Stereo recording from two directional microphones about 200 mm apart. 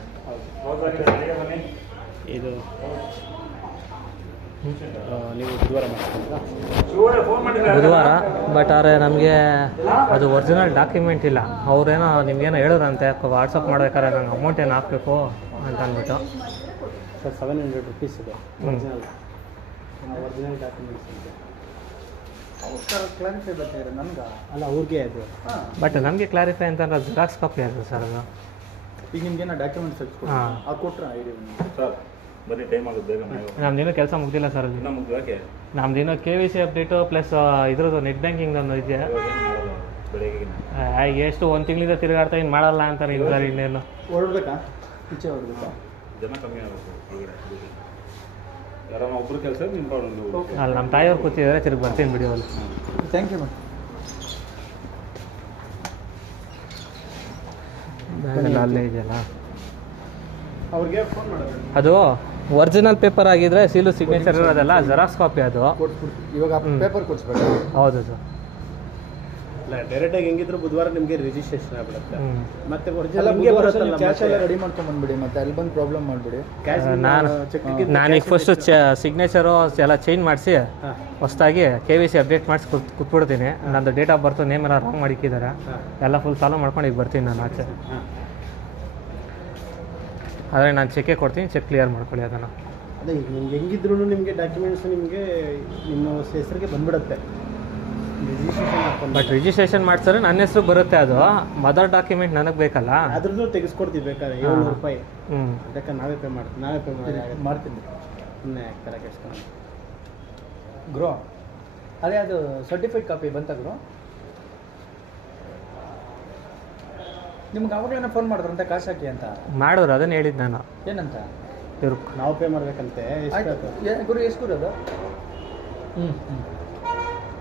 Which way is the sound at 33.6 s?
40° right (ahead or behind).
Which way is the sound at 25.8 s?
45° right (ahead or behind).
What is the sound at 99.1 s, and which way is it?
Speech, 65° right (ahead or behind).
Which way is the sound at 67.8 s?
60° right (ahead or behind).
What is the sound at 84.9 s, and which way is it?
A man's voice, 50° right (ahead or behind).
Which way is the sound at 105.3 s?
55° right (ahead or behind).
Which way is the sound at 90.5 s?
70° right (ahead or behind).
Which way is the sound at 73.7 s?
30° right (ahead or behind).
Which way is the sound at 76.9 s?
60° right (ahead or behind).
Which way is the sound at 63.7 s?
70° right (ahead or behind).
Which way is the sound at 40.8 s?
45° right (ahead or behind).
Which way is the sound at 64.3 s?
55° right (ahead or behind).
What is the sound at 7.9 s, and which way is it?
Speech, 60° right (ahead or behind).